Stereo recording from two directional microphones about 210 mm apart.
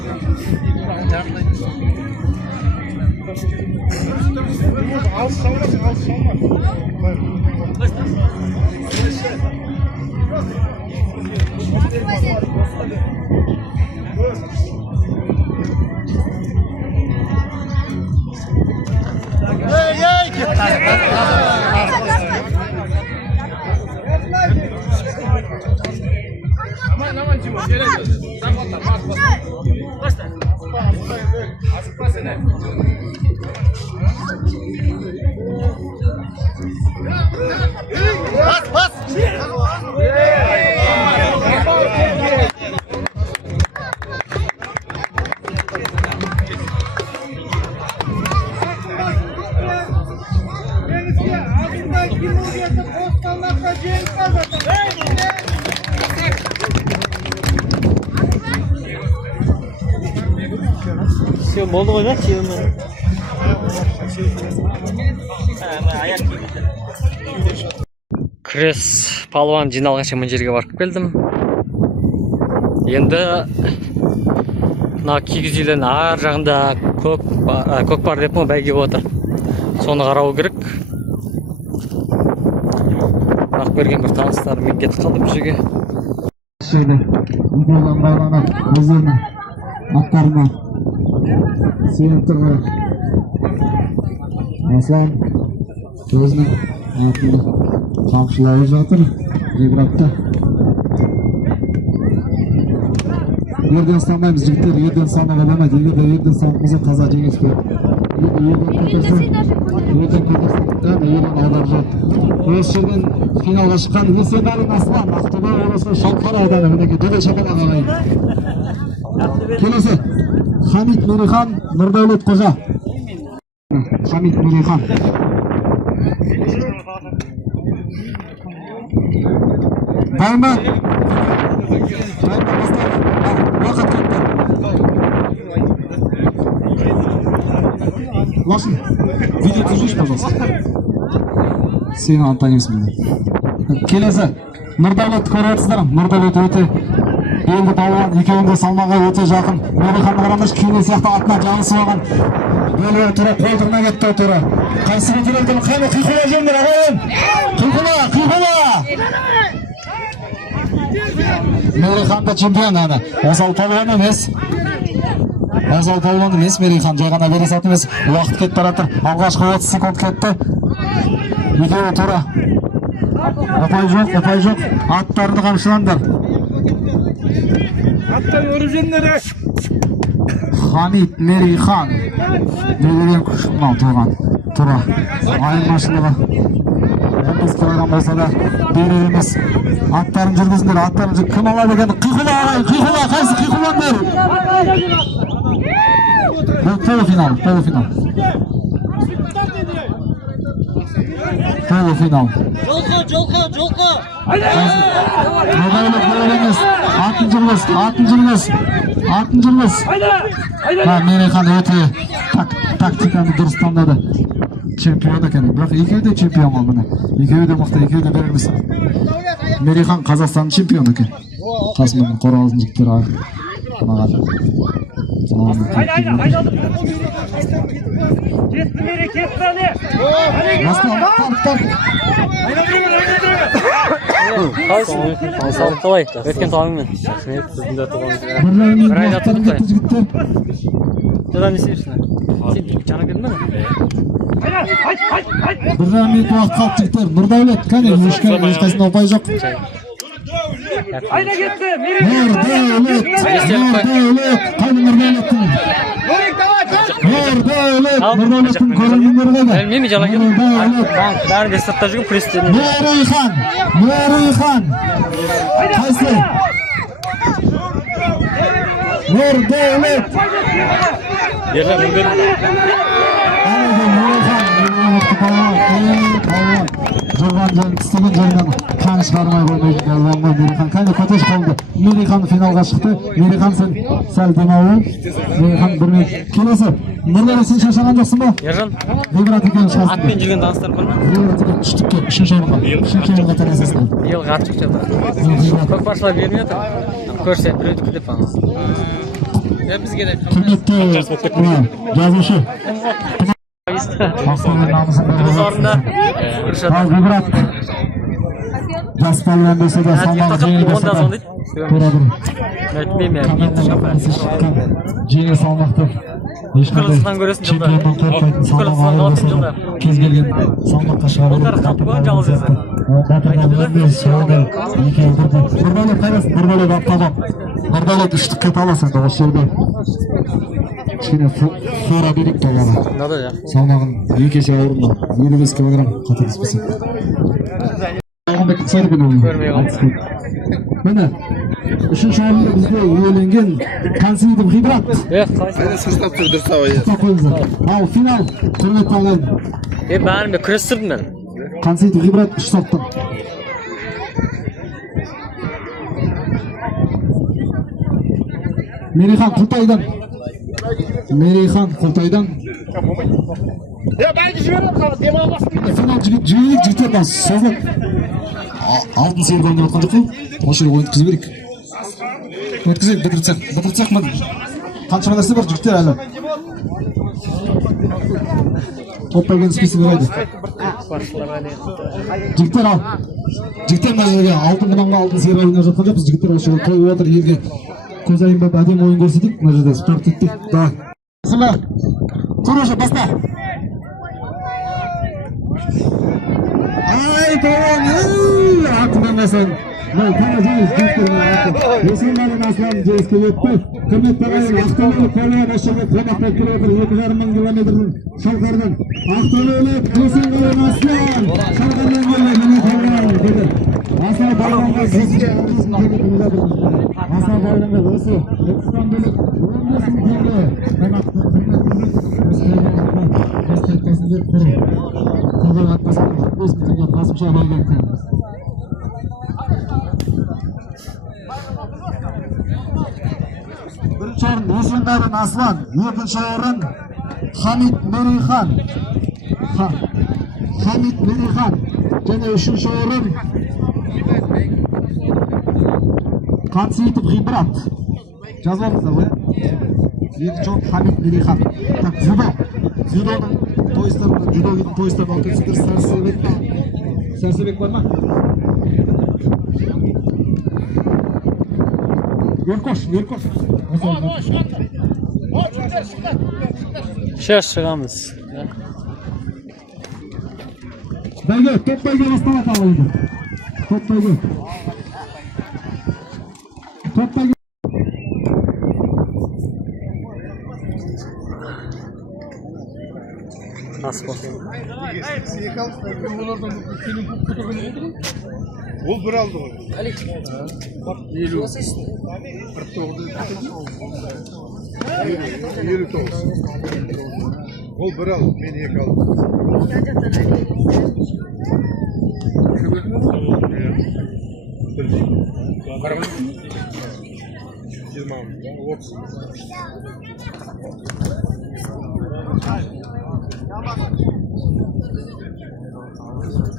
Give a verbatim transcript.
Az salma, az salma. Ey, ey, git. Aman, aman, cuma, gel. Sen bak, bak, bak. Başla. Asık basene. Bas, bas. Все, молодой oynar ki onu. Күрес палуан жиналған шаман жерге барып келдім. Енді мына кигіз үйлердің ар жағында көкпар деп ме бәйге отыр. Соны қарау керек. Ақ берген бір таныстарым мен кетіп қалдым жерге. Шөйді үйден байланып өздерінің аттарына сүйеніп тұрған Аслан өзінің атын қамшылай жатыр жегірапта. Ерден санаймыз жігіттер, ерден санаға болмайды. Егерде ерден санымызы таза жеңеспе. Ерден көтерсен, ерден аудар жоқ. Осы жерден финалға шыққан Есендарин Аслан, Ақтөбе облысы Шалқар ауданы, мінеке дөде шапалақ ағайын. Келесі Хамит Мерихан, Нұрдәулет Қожа. Хамит Мерихан. Дайма. Дайма бастап. Уақыт кетті. Лашын, видео түсірші, пожалуйста. Сені антаймыз мені. Келесі Нұрдәулет көрерсіздер. Нұрдәулет өте белді палуан, екеуінде салмаға өте жақын. Мериханды қараңыз, күйне сияқты атына жанысы оған. Бөлі тұра, қолдырына кетті тұра. Қайсы ретелердің қайны қиқыла жеңдер ағайын. Қиқыла, қиқыла. Мериханды чемпион әні. Осал палуан емес. Осал палуан емес Мерихан. Жай ғана бере сәт емес. Уақыт кетті аратыр. Алғашқы отыз секунд кетті. Екеуі тұра. Опай жоқ, опай жоқ. Аттарды қамшыландар. Аттан өрізендері. Хамит Мерихан. Дегелен күшімнан тұрған. Тұра. Айырмашылығы. он бес килограмм болса да берер емес. Аттарын жүргізіндер. Аттарын жүргізіндер. Кім ала дегенді? Қиқыла ағайын. Қиқыла. Қайсы қиқылан бер. Бұл полуфинал. Полуфинал. Полуфинал. Жолқы, жолқы, жолқы. Нұрдәулет бөлер емес. Атын жүргіз, атын жүргіз. Атын жүргіз. Мерихан өте тактиканы дұрыс таңдады. Чемпион екен. Бірақ екеуі де чемпион ол міне. Екеуі де мықты, екеуі де берілмесі. Мерихан Қазақстанның чемпион екен. Қасымның қоралыздың жіктері ағы. Кетті мере, кетті әлі. Қалсалық қалай? Өткен тауыңмен. Бір айда тұрып қай. Жадан несейшіні? Сен жаңа келдің бе? Бір рәмет уақыт қалып жігіттер. Нұрдәулет, кәне, ешқайсында опай жоқ. Айда кетті, мере. Нұрдәулет, Нұрдәулет, қайны Нұрдәулеттің. Нұрдәулет, Нұрдәулеттің көрімдері қайда? Әлмеймі жаңа келдің? Бәрі де сыртта жүрген күрестеріне. Мерихан, Мерихан. Қайсы? Nur Devlet. Yeter mungkin. Жолған істеген жерінен қан шығармай қоймайды. Аллаңға Мерихан қайда көтеш қолды. Мерихан финалға шықты. Мерихан сен сәл демауы. Мерихан бірмен келесі. Нұрлары сен шашаған жоқсың ба? Ержан. Бейбірат екен шығасың. Атпен жүрген таныстар бар ма? Бейбірат екен үштікке, үшінші орынға. Үшінші орынға тәресесің. Биылғы ат жүкте бар. Көкпаршылар бермейді. Көрсе біреуді күліп аңыз. Құрметті жазушы. Өз орында Бейбірат жас палуан болса да салмағы жеңіл болса да тура бір жеңіл салмақты ешқандай чемпионнан қорқпайтын салмағы ауыр болса да кез келген салмаққа шығару Нұрдәулет қайдасың? Нұрдәулет аптабам Нұрдәулет үштікке таласың да осы жерде кішкене фора берек болғаны салмағын екі есе ауырында елу бес килограмм қателеспесем міне үшінші орында бізде иеленген Қансейітов Ғибрат ал финал құрметті ағайын бәрін мен күрестірдім мен Қансейітов Ғибрат үш саттан Мерихан Құлтайдан Мерихан Құлтайдан финал жүйелік жігіттер бас созылып алтын сиырды ойнап отқан жоқ қой осы жерге ойын өткізу керек өткізейік бітіртсек бітіртсек міне қанша нәрсе бар жігіттер әлі топ берген списогі қайда жігіттер ал жігіттер мына жерге алтын құнанға алтын сиырға ойнап жатқан жоқпыз жігіттер осы жерге қойып отыр елге көз айын болып әдемі ойын көрсетейік мына жерде спорт еттік давай тура уже баста ай палуан атынан басын таңа жеңіс Есенбайдың Аслан жеңіске өтті құрметті ағайын ақтөбелік палуан осы жерге қонаққа келіп отыр екі жарым мың километрдің шалқардан ақтөбелік Есенбайдың Аслан шалқардан келді міне палуан деді аса палуанға сізге аса палуанға осы түркістан бөлек он бес мың теңге қонаққа қасында құр қолдау атпасында он бес мың теңге қосымша алған көреміз бірінші орын Есенбайдың Аслан екінші орын Хамит Мерихан Хамит Мерихан және үшінші орын Қансейітов Ғибрат жазып алыңыздар ғой екінші орын Хамит Мерихан так дзюдо дзюдоның тойыстарында дзюдо дейтін тойыстарын алып келсеңдер сәрсебек сәрсебек бар ма Еркош Еркош сейчас шығамыз бәйге топ бәйге басталады ал енді топ бәйге топ бәйге ас болсын ол бір алды ғой елу қырық тоғыз елу тоғыз ол бір алды мен екі алдым жиырма отыз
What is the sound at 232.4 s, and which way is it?
Speech, 60° left (ahead or behind).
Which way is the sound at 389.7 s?
50° right (ahead or behind).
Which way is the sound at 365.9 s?
55° left (ahead or behind).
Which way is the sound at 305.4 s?
Centre (ahead or behind).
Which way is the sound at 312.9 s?
5° left (ahead or behind).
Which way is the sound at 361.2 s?
50° right (ahead or behind).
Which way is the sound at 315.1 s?
30° left (ahead or behind).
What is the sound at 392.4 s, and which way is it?
A woman's voice, 20° right (ahead or behind).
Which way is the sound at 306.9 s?
10° left (ahead or behind).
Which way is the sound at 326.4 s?
25° left (ahead or behind).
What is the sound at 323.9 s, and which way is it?
Speech, 45° left (ahead or behind).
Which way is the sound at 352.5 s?
15° right (ahead or behind).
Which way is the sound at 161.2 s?
60° left (ahead or behind).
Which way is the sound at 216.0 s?
10° left (ahead or behind).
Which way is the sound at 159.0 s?
60° left (ahead or behind).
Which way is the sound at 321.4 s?
5° left (ahead or behind).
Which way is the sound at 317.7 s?
30° left (ahead or behind).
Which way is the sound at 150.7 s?
25° right (ahead or behind).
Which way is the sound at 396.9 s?
50° right (ahead or behind).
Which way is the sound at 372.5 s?
55° left (ahead or behind).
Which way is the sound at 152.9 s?
50° right (ahead or behind).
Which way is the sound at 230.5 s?
45° left (ahead or behind).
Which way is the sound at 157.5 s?
25° right (ahead or behind).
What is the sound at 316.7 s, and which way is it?
Speech, 5° left (ahead or behind).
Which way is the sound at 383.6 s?
45° left (ahead or behind).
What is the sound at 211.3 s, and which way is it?
Speech, centre (ahead or behind).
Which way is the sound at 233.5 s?
10° right (ahead or behind).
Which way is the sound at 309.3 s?
15° left (ahead or behind).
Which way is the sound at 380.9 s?
5° left (ahead or behind).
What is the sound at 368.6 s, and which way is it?
A man's voice, 50° left (ahead or behind).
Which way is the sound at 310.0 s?
Centre (ahead or behind).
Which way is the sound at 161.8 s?
25° right (ahead or behind).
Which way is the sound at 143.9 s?
5° right (ahead or behind).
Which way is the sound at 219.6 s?
10° left (ahead or behind).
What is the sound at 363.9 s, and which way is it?
Speech, 50° right (ahead or behind).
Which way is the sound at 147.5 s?
5° right (ahead or behind).